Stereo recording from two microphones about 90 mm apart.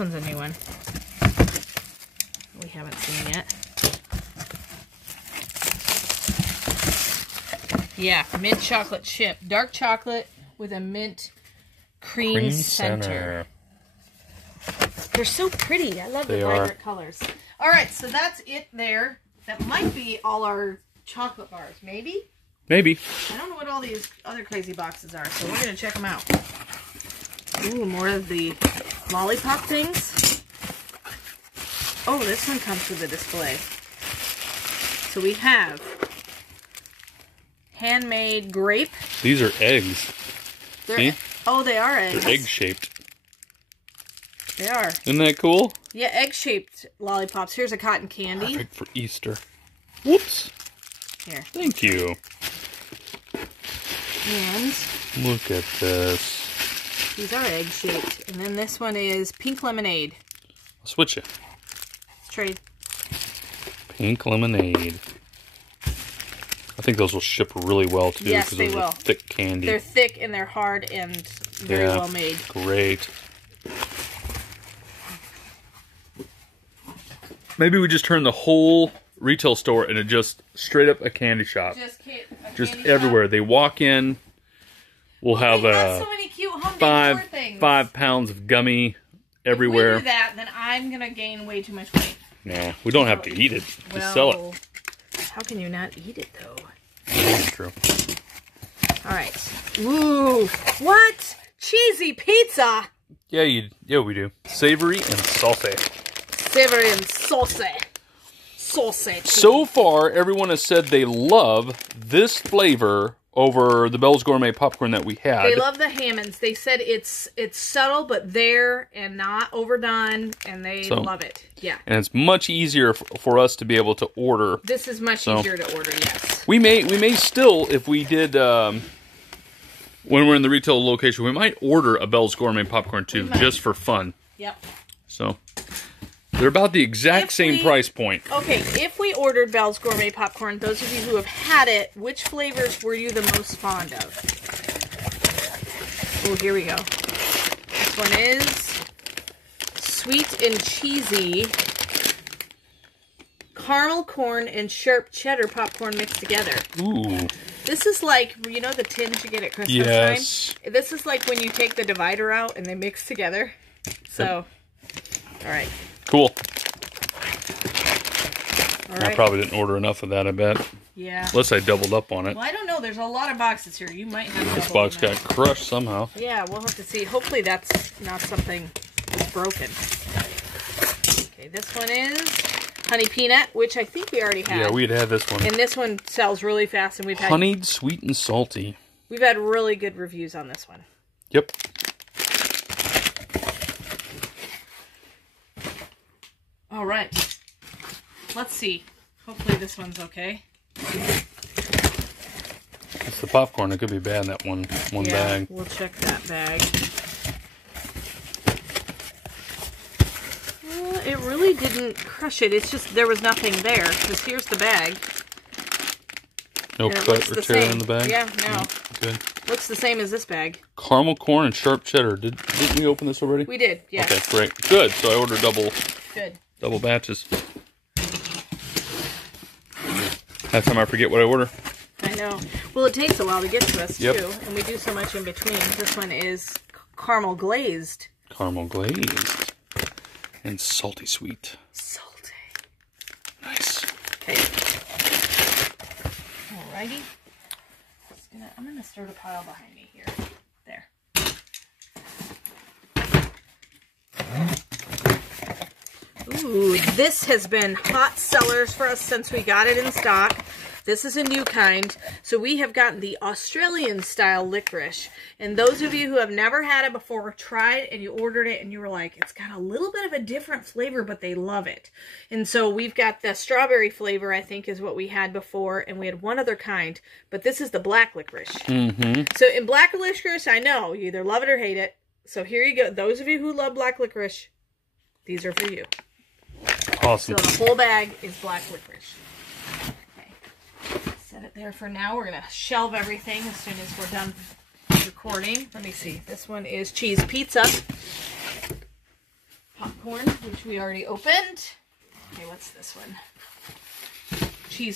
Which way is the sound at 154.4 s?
20° left (ahead or behind).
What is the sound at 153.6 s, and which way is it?
Speech, 25° left (ahead or behind).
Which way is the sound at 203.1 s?
10° left (ahead or behind).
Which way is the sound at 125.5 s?
25° right (ahead or behind).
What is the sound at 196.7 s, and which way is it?
Speech, 25° left (ahead or behind).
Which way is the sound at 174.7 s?
5° left (ahead or behind).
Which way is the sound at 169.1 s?
5° left (ahead or behind).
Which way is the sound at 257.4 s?
25° right (ahead or behind).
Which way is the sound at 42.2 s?
10° left (ahead or behind).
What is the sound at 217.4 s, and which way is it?
Speech, centre (ahead or behind).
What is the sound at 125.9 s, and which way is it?
Speech, 10° right (ahead or behind).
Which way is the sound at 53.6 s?
15° left (ahead or behind).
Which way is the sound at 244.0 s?
20° right (ahead or behind).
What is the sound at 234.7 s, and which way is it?
Speech, 5° right (ahead or behind).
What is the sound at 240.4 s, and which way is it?
Speech, centre (ahead or behind).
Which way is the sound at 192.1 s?
25° right (ahead or behind).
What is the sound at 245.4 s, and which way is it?
Crushing, 10° right (ahead or behind).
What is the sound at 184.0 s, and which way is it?
Speech, 20° right (ahead or behind).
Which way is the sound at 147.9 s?
10° right (ahead or behind).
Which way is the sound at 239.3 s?
15° right (ahead or behind).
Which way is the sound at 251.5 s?
5° right (ahead or behind).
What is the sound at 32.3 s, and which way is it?
Speech, 5° left (ahead or behind).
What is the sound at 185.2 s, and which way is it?
Speech, 10° right (ahead or behind).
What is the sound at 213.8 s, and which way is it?
Speech, 15° right (ahead or behind).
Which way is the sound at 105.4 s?
15° left (ahead or behind).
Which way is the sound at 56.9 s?
10° left (ahead or behind).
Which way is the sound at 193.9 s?
15° left (ahead or behind).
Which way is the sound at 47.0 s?
25° left (ahead or behind).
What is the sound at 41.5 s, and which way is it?
Speech, 25° left (ahead or behind).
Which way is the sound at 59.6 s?
20° left (ahead or behind).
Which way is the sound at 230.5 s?
10° left (ahead or behind).